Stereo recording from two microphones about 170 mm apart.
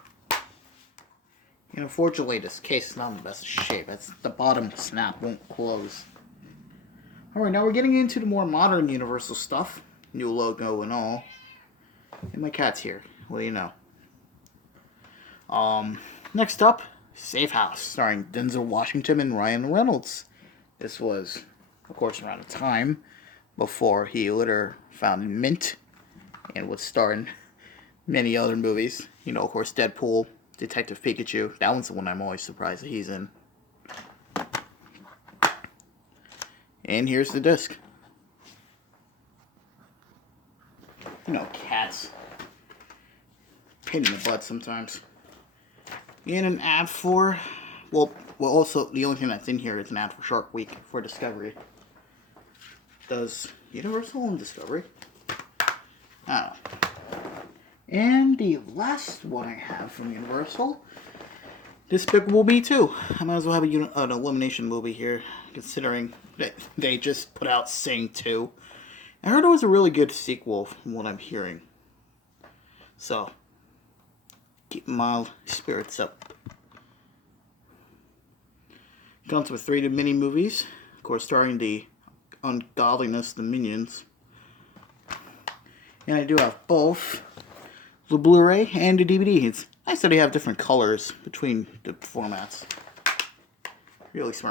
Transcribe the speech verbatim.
Unfortunately, this case is not in the best shape. It's the bottom snap won't close. Alright, now we're getting into the more modern Universal stuff. New logo and all. And my cat's here. What do you know? Um, next up, Safe House, starring Denzel Washington and Ryan Reynolds. This was, of course, around the time before he later founded Mint and would star in many other movies. You know, of course, Deadpool, Detective Pikachu. That one's the one I'm always surprised that he's in. And here's the disc. You know, cats. Pain in the butt sometimes. And an ad for, well, well, also, the only thing that's in here is an ad for Shark Week for Discovery. Does Universal own Discovery? I don't know. And the last one I have from Universal, Despicable Me two. I might as well have a, an elimination movie here, considering that they just put out Sing two. I heard it was a really good sequel from what I'm hearing. So, keep my spirits up. Comes with three mini movies, of course, starring the ungodliness, the Minions. And I do have both the Blu-ray and the D V D. It's nice that they have different colors between the formats. Really smart.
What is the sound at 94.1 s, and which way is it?
Speech, 45° left (ahead or behind).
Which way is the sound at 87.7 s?
50° left (ahead or behind).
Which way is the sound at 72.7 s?
40° left (ahead or behind).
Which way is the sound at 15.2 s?
50° left (ahead or behind).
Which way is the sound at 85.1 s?
50° left (ahead or behind).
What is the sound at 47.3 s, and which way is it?
Speech, 45° left (ahead or behind).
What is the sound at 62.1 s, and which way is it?
Speech, 45° left (ahead or behind).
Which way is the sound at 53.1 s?
50° left (ahead or behind).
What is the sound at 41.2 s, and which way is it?
Speech, 50° left (ahead or behind).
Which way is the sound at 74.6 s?
40° left (ahead or behind).